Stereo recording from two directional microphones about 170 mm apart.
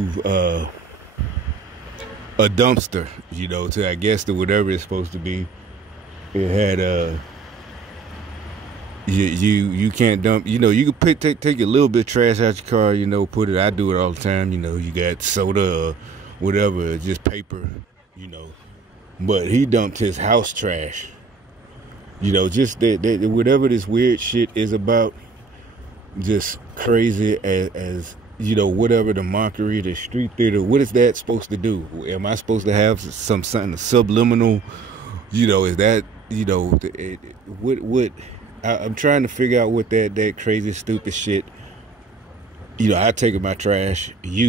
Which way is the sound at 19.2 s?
40° right (ahead or behind).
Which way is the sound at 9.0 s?
50° right (ahead or behind).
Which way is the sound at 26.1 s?
55° right (ahead or behind).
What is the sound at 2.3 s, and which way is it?
Speech, 45° right (ahead or behind).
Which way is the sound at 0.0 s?
55° right (ahead or behind).